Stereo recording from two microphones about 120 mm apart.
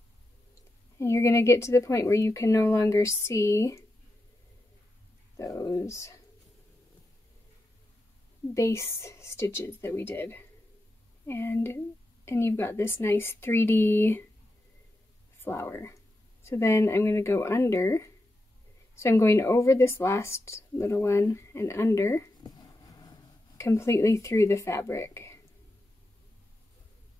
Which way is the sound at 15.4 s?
20° left (ahead or behind).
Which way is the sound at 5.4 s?
30° left (ahead or behind).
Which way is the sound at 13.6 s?
20° left (ahead or behind).